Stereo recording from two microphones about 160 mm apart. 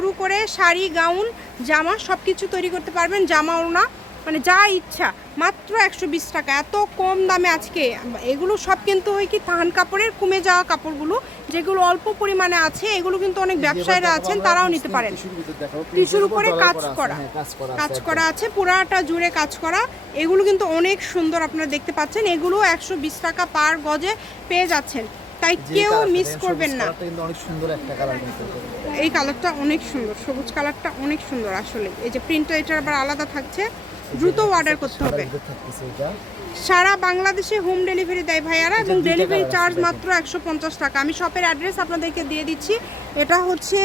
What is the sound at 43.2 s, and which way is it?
Speech, 20° right (ahead or behind).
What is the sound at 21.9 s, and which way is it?
Speech, 5° right (ahead or behind).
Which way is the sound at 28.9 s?
Centre (ahead or behind).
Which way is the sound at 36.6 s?
Centre (ahead or behind).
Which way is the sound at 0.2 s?
5° right (ahead or behind).